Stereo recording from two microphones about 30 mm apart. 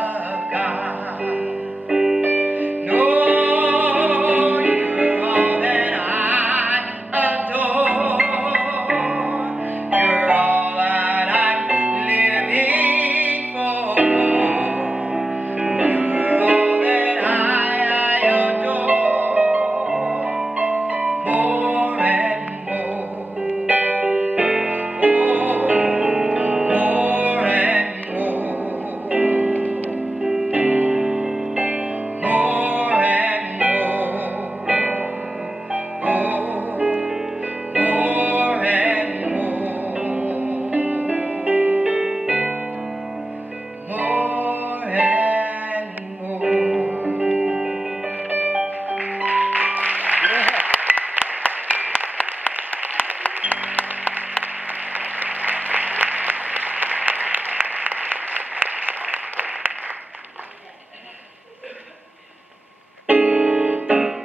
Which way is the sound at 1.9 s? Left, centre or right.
Centre.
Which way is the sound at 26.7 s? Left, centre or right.
Right.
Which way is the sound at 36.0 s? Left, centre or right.
Right.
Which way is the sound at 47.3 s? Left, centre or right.
Right.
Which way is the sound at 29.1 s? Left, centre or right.
Right.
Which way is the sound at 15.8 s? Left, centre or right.
Right.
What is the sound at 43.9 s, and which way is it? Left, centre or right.
Music, right.